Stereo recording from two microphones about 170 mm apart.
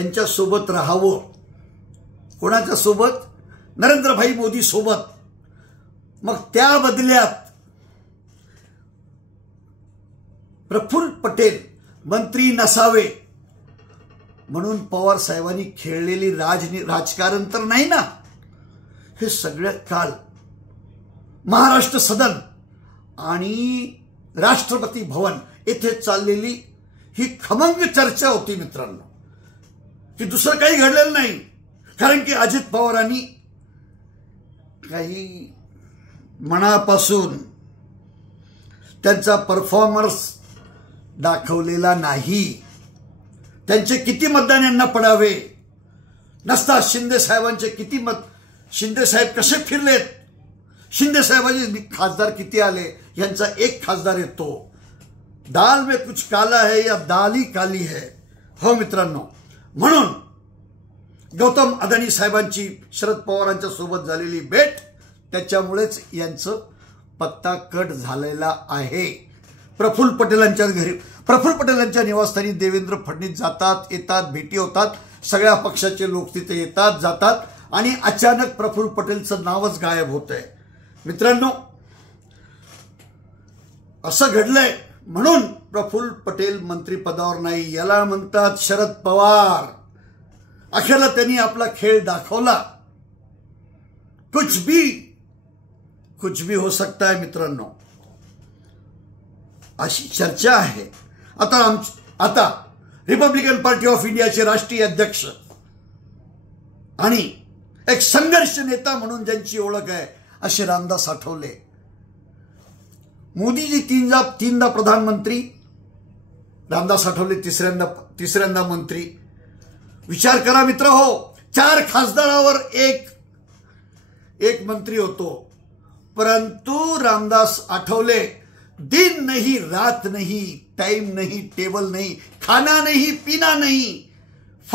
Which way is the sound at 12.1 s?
15° right (ahead or behind).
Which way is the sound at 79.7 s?
5° right (ahead or behind).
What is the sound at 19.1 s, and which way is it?
Speech, 15° right (ahead or behind).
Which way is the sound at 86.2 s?
10° right (ahead or behind).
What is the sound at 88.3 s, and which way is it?
Speech, 10° right (ahead or behind).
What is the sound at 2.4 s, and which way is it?
A man's voice, 15° right (ahead or behind).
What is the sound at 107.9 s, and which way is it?
Speech, 10° right (ahead or behind).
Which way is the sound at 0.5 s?
15° right (ahead or behind).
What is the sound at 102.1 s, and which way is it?
Speech, 10° right (ahead or behind).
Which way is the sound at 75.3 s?
15° right (ahead or behind).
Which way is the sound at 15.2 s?
15° right (ahead or behind).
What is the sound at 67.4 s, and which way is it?
Speech, 10° right (ahead or behind).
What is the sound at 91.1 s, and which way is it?
Speech, 10° right (ahead or behind).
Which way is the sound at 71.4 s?
10° right (ahead or behind).